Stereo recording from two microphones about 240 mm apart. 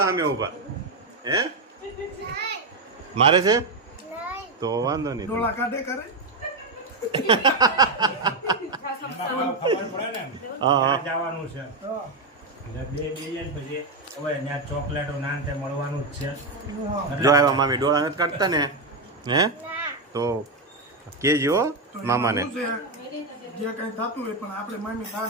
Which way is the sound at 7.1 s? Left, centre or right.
Right.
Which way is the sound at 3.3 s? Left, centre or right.
Centre.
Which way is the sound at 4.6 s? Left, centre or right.
Centre.